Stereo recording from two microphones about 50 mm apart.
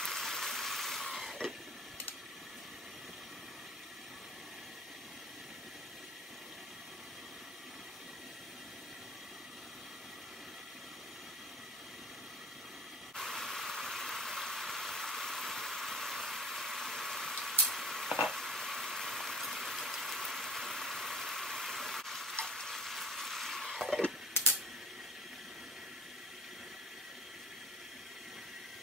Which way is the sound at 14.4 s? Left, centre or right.
Centre.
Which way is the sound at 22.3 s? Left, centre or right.
Centre.